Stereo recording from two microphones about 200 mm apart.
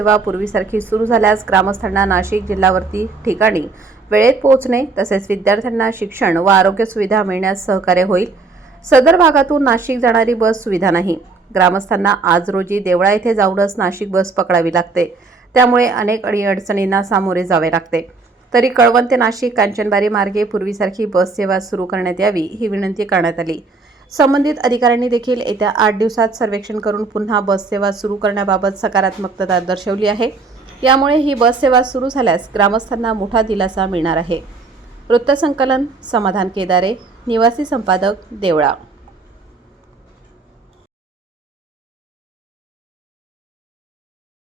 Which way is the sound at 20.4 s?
Centre (ahead or behind).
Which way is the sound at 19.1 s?
15° right (ahead or behind).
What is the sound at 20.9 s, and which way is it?
A woman's voice, 15° right (ahead or behind).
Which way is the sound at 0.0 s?
15° right (ahead or behind).